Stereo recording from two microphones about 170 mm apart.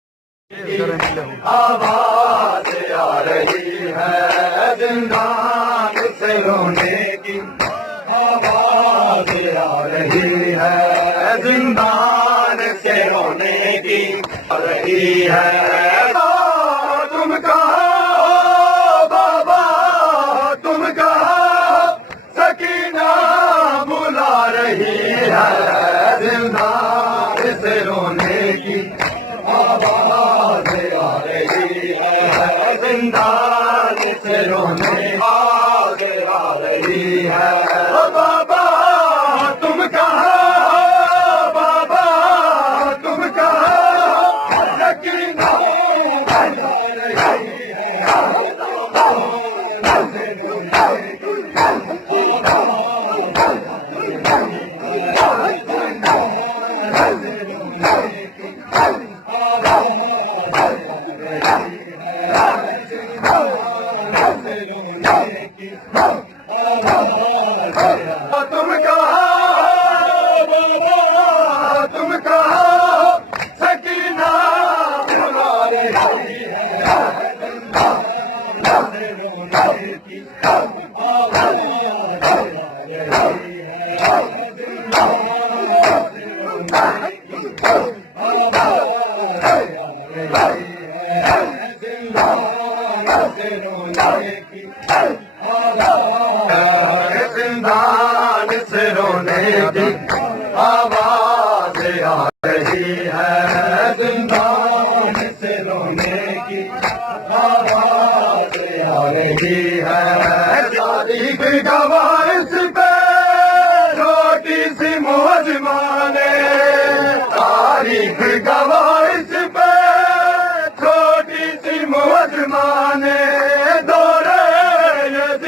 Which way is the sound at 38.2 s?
Centre (ahead or behind).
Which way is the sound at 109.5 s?
Centre (ahead or behind).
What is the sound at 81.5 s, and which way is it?
Dog, 50° right (ahead or behind).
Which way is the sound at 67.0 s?
55° right (ahead or behind).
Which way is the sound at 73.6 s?
Centre (ahead or behind).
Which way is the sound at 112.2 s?
Centre (ahead or behind).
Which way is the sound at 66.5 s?
55° right (ahead or behind).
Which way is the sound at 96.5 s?
35° right (ahead or behind).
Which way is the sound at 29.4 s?
60° right (ahead or behind).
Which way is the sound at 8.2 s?
55° right (ahead or behind).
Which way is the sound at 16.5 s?
20° right (ahead or behind).